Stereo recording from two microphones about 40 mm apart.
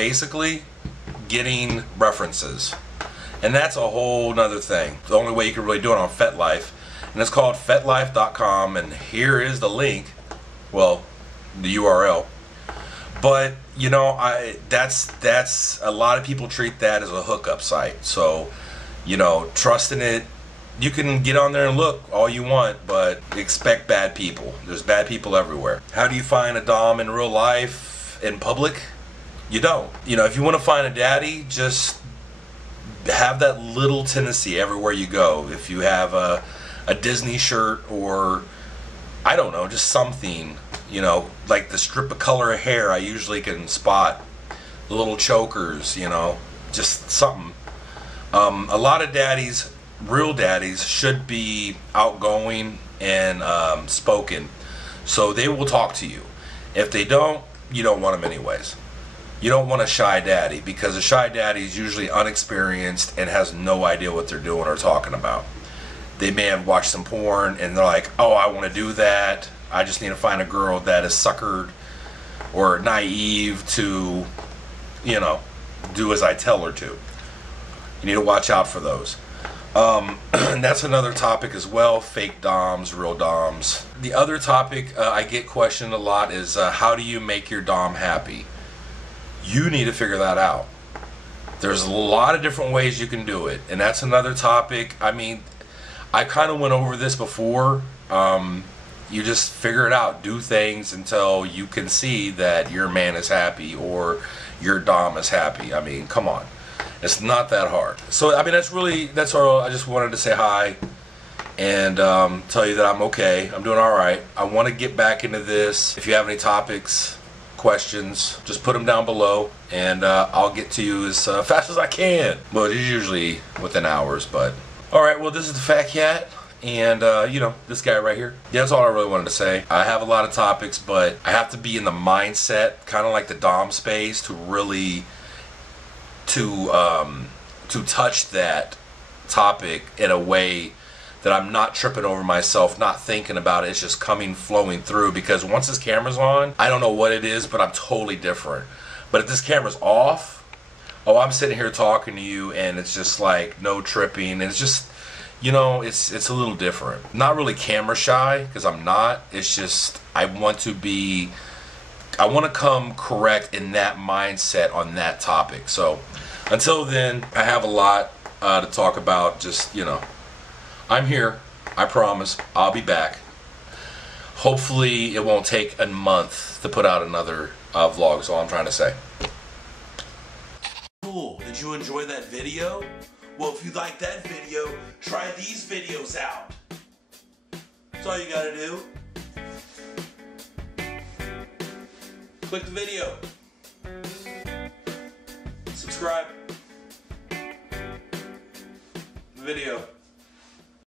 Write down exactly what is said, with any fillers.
Basically, getting references. And that's a whole nother thing. The only way you can really do it on FetLife. And it's called FetLife dot com, and here is the link. Well, the U R L. But you know, I that's that's a lot of people treat that as a hookup site. So, you know, trusting it, you can get on there and look all you want, but expect bad people. There's bad people everywhere. How do you find a dom in real life, in public? You don't. You know, if you want to find a daddy, just have that little tendency everywhere you go. If you have a, a Disney shirt, or I don't know, just something, you know, like the strip of color of hair I usually can spot, the little chokers, you know, just something. Um, a lot of daddies, real daddies, should be outgoing and um, spoken, so they will talk to you. If they don't, you don't want them anyways. You don't want a shy daddy, because a shy daddy is usually unexperienced and has no idea what they're doing or talking about. They may have watched some porn and they're like, oh, I want to do that. I just need to find a girl that is suckered or naive to, you know, do as I tell her to. You need to watch out for those. Um, and that's another topic as well, fake doms, real doms. The other topic uh, I get questioned a lot is uh, how do you make your dom happy? You need to figure that out. There's a lot of different ways you can do it, and that's another topic. I mean, I kind of went over this before. Um, you just figure it out. Do things until you can see that your man is happy or your dom is happy. I mean, come on. It's not that hard. So, I mean, that's really, that's all. I just wanted to say hi and um, tell you that I'm okay. I'm doing all right. I want to get back into this. If you have any topics, questions, just put them down below, and uh, I'll get to you as uh, fast as I can. Well, it's usually within hours, but all right. Well, this is the Fat Cat, and uh, you know, this guy right here. Yeah, that's all I really wanted to say. I have a lot of topics, but I have to be in the mindset, kind of like the dom space, to really to um, to touch that topic in a way that I'm not tripping over myself, not thinking about it. It's just coming, flowing through, because once this camera's on, I don't know what it is, but I'm totally different. But if this camera's off, oh, I'm sitting here talking to you, and it's just like no tripping, and it's just, you know, it's it's a little different. Not really camera shy, because I'm not. It's just I want to be, I want to come correct in that mindset on that topic. So until then, I have a lot uh, to talk about. Just, you know, I'm here. I promise. I'll be back. Hopefully it won't take a month to put out another uh, vlog, is all I'm trying to say. Cool. Did you enjoy that video? Well, if you like that video, try these videos out. That's all you gotta do. Click the video. Subscribe. The video.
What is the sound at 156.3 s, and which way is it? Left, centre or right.
Speech, centre.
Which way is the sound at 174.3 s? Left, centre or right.
Centre.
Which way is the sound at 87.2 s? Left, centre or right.
Centre.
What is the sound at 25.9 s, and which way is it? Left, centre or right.
A man's voice, right.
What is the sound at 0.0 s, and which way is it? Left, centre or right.
Speech, centre.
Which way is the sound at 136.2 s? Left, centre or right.
Centre.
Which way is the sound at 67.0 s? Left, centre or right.
Centre.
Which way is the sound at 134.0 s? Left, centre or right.
Centre.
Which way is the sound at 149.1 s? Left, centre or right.
Centre.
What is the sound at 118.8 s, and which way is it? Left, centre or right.
Speech, centre.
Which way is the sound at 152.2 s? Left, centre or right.
Right.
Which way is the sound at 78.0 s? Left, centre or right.
Centre.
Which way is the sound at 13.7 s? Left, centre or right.
Centre.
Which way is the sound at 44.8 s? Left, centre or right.
Centre.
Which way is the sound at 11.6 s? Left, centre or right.
Centre.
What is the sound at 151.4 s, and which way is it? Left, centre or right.
Speech, centre.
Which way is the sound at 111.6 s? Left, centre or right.
Centre.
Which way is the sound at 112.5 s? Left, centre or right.
Centre.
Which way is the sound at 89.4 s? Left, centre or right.
Centre.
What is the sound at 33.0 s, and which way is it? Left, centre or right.
Speech, centre.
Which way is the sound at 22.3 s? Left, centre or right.
Centre.